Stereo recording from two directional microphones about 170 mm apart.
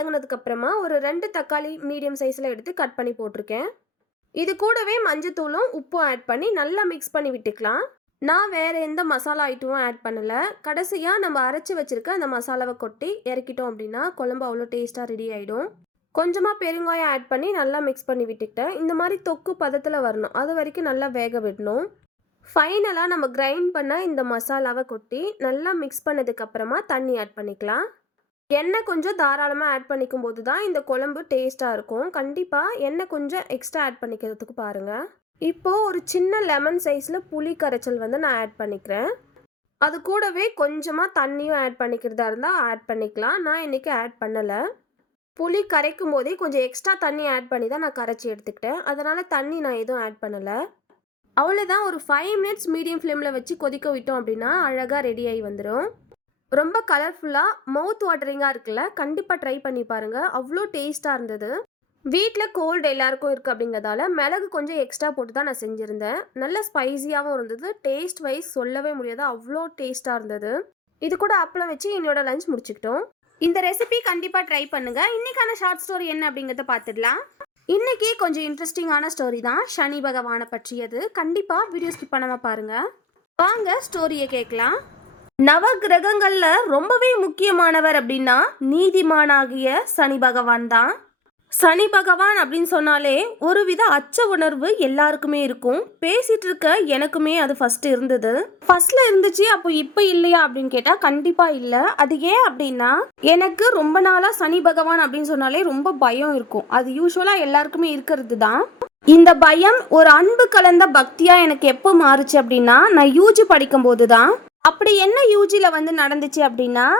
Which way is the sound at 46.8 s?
20° left (ahead or behind).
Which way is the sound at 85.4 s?
15° left (ahead or behind).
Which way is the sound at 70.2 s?
20° left (ahead or behind).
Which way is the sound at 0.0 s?
20° left (ahead or behind).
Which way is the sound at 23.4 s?
20° left (ahead or behind).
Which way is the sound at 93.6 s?
10° left (ahead or behind).